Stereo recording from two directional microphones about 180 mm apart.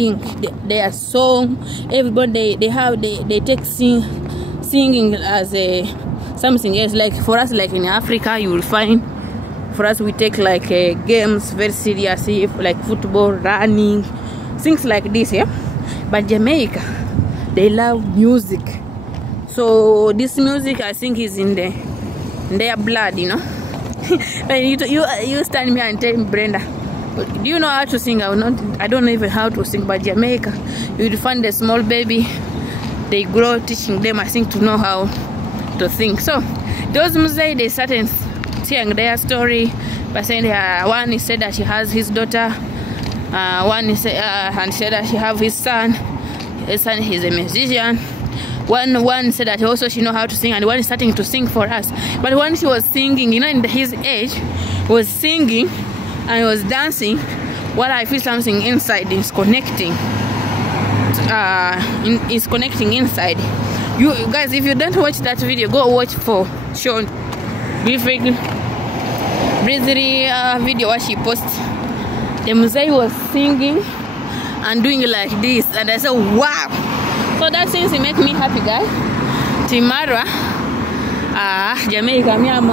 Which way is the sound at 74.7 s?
15° right (ahead or behind).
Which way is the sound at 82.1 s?
45° right (ahead or behind).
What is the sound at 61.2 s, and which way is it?
Speech, 20° right (ahead or behind).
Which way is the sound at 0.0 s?
30° right (ahead or behind).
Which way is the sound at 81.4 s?
20° right (ahead or behind).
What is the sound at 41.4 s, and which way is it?
Speech, 20° right (ahead or behind).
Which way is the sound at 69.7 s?
20° right (ahead or behind).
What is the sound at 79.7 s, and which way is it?
Speech, 5° right (ahead or behind).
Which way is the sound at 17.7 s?
25° right (ahead or behind).